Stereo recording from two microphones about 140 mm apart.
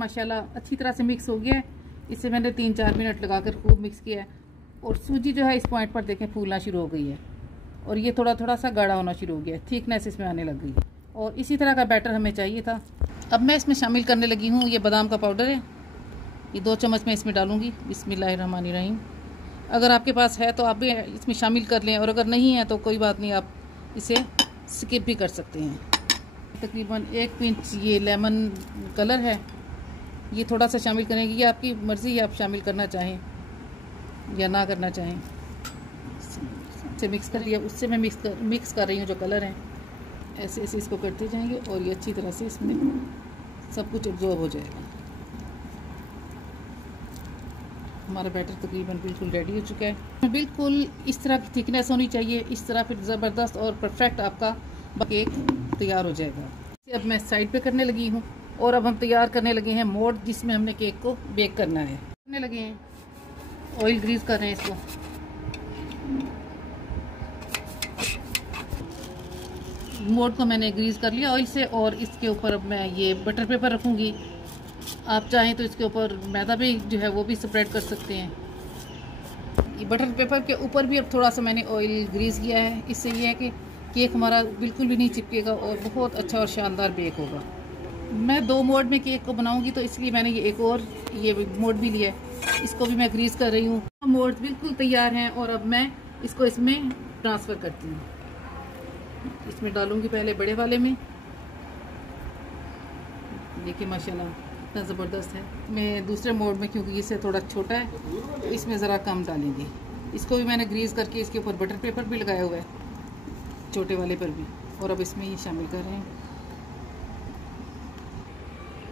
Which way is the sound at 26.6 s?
20° left (ahead or behind).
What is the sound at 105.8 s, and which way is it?
A woman's voice, 25° left (ahead or behind).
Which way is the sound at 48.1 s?
30° left (ahead or behind).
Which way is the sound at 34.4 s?
30° left (ahead or behind).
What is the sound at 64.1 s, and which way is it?
Speech, 25° left (ahead or behind).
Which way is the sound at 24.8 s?
35° left (ahead or behind).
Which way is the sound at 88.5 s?
20° left (ahead or behind).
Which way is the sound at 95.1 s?
20° left (ahead or behind).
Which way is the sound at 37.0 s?
25° left (ahead or behind).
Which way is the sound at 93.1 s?
20° left (ahead or behind).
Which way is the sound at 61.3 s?
45° left (ahead or behind).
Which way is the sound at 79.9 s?
35° left (ahead or behind).